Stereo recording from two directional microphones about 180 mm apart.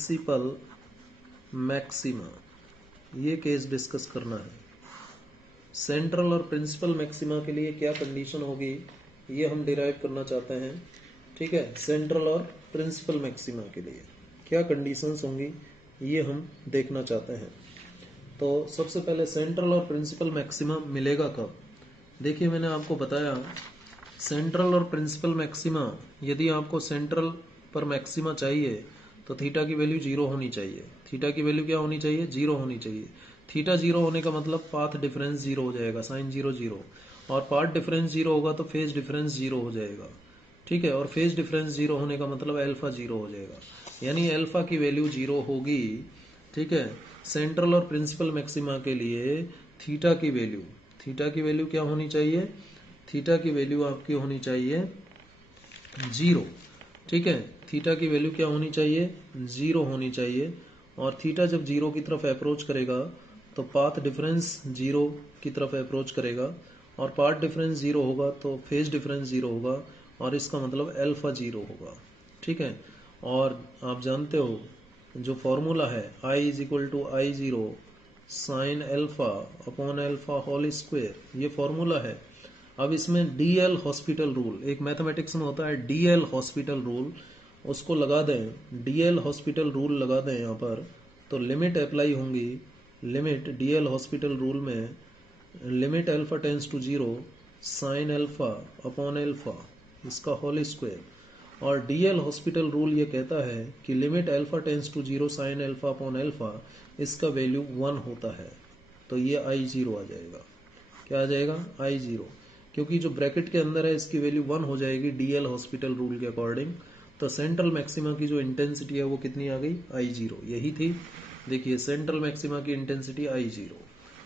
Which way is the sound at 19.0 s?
20° right (ahead or behind).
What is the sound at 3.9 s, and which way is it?
Speech, centre (ahead or behind).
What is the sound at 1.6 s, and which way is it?
Speech, 10° right (ahead or behind).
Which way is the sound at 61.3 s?
15° right (ahead or behind).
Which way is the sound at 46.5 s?
Centre (ahead or behind).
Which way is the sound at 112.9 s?
20° right (ahead or behind).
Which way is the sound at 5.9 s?
10° right (ahead or behind).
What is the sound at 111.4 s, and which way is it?
Speech, 20° right (ahead or behind).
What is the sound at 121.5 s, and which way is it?
Speech, 10° right (ahead or behind).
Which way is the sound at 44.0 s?
5° right (ahead or behind).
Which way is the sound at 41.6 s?
10° right (ahead or behind).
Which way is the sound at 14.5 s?
10° right (ahead or behind).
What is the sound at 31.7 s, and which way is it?
A man's voice, 10° right (ahead or behind).